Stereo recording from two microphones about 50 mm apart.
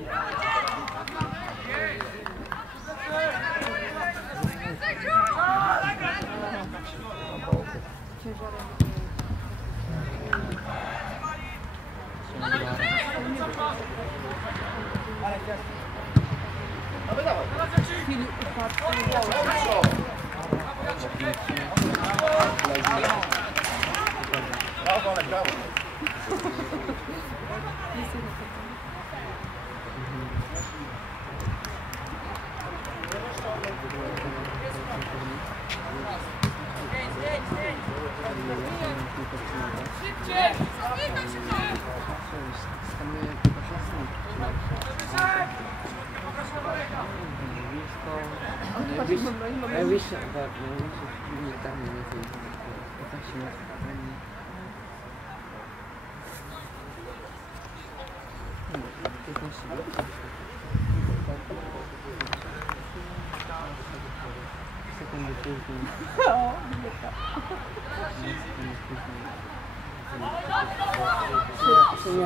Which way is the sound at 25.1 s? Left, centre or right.
Right.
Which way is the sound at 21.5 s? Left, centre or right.
Right.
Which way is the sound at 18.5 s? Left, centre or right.
Right.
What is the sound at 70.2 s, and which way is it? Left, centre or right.
Speech, centre.